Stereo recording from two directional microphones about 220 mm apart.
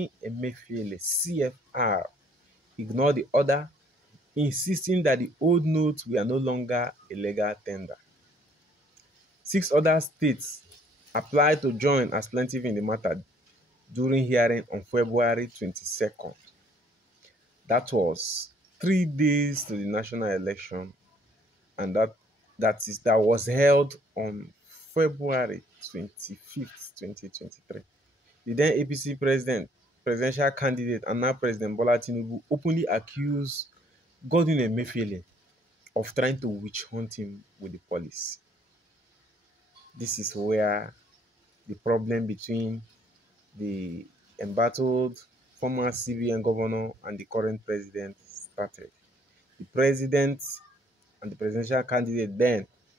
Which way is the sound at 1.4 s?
40° right (ahead or behind).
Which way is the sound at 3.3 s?
35° right (ahead or behind).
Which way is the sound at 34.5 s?
40° right (ahead or behind).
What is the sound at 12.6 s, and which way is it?
Speech, 40° right (ahead or behind).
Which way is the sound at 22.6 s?
40° right (ahead or behind).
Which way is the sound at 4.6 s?
40° right (ahead or behind).